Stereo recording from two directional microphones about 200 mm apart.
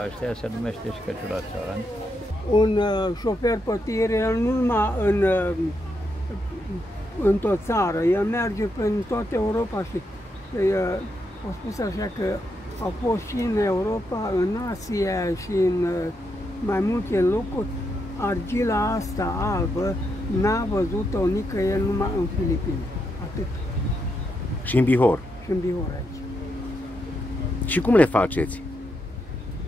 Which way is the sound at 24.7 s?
10° left (ahead or behind).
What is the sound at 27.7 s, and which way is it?
Speech, 10° left (ahead or behind).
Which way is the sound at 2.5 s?
25° left (ahead or behind).